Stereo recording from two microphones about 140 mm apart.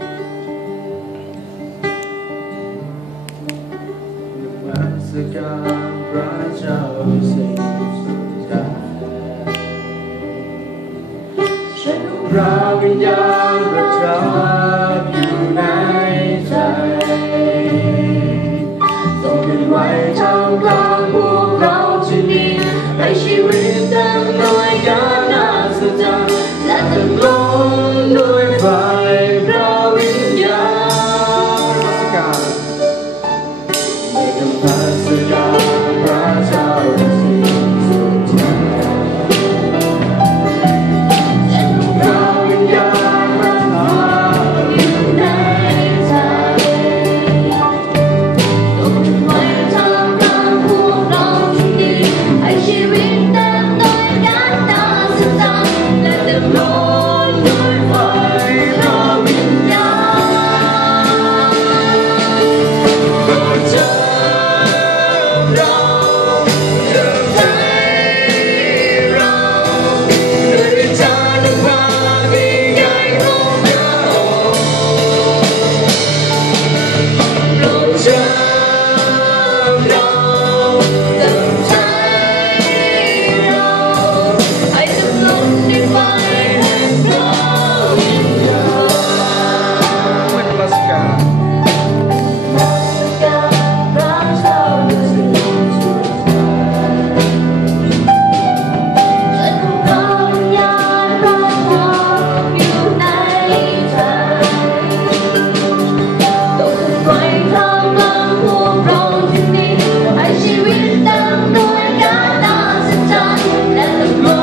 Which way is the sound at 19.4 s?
20° right (ahead or behind).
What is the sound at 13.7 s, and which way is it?
Music, 20° right (ahead or behind).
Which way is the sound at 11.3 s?
25° right (ahead or behind).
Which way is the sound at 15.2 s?
20° right (ahead or behind).